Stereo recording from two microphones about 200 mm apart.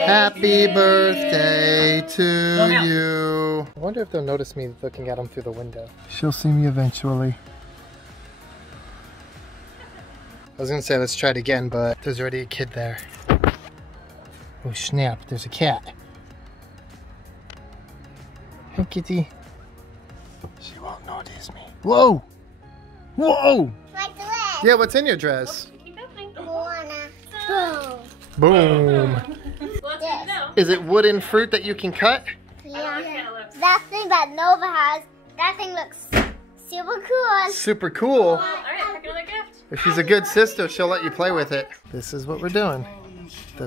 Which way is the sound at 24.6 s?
40° right (ahead or behind).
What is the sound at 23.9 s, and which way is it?
Music, 10° right (ahead or behind).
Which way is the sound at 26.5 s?
10° right (ahead or behind).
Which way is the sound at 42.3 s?
15° left (ahead or behind).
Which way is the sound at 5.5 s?
5° left (ahead or behind).